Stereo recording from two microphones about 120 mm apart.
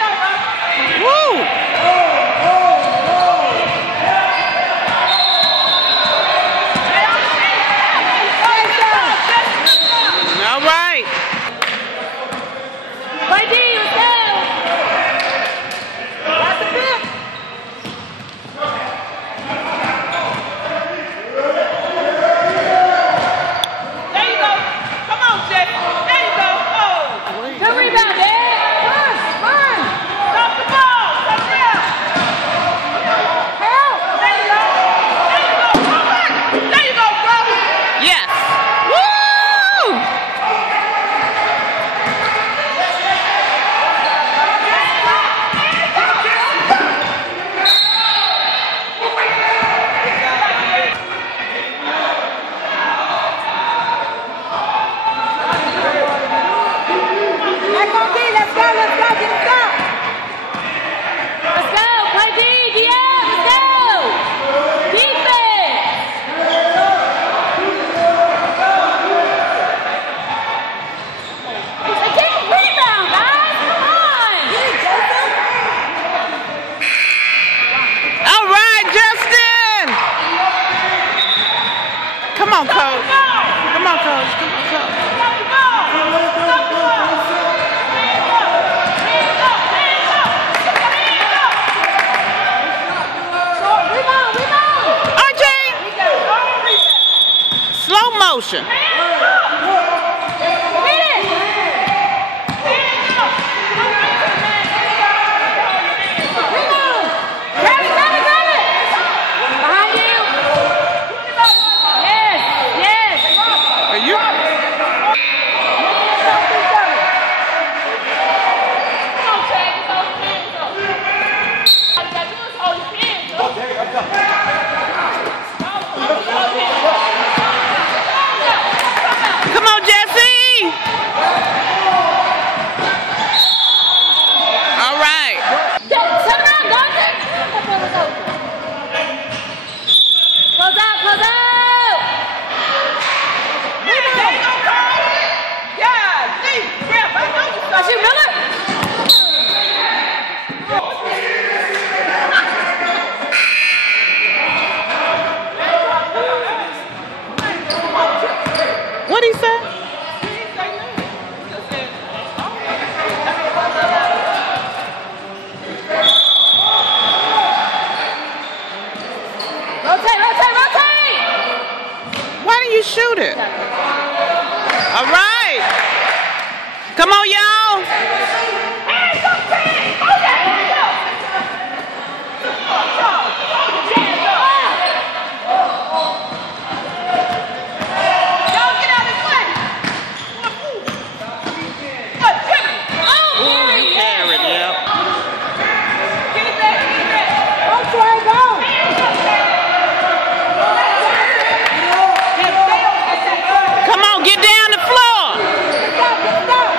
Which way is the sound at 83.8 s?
10° left (ahead or behind).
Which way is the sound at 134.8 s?
5° left (ahead or behind).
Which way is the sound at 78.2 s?
5° left (ahead or behind).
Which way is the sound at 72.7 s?
20° right (ahead or behind).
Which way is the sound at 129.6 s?
10° left (ahead or behind).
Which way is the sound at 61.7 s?
25° right (ahead or behind).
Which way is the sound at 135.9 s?
30° right (ahead or behind).